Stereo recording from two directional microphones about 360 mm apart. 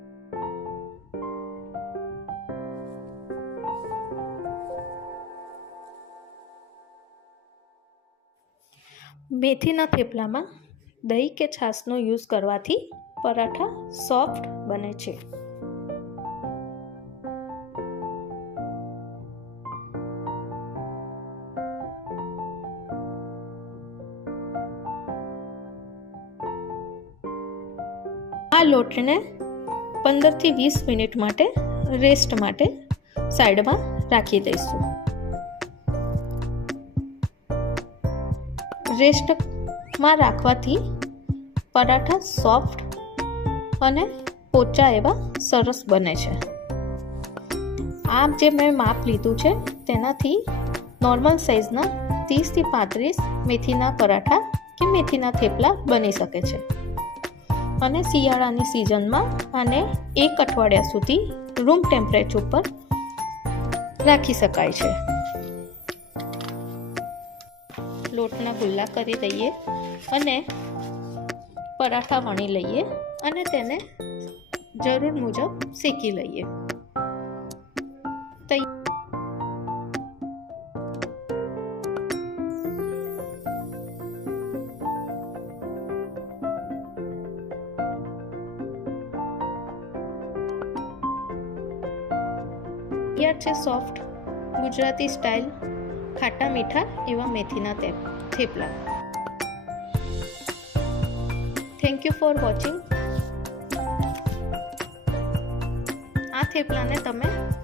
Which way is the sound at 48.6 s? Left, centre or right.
Centre.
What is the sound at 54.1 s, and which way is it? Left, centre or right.
Music, centre.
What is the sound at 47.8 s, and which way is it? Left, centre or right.
Music, centre.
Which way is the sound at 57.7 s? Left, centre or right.
Centre.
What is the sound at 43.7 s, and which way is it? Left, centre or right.
Speech, centre.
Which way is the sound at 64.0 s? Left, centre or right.
Left.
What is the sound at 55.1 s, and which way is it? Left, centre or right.
Speech, centre.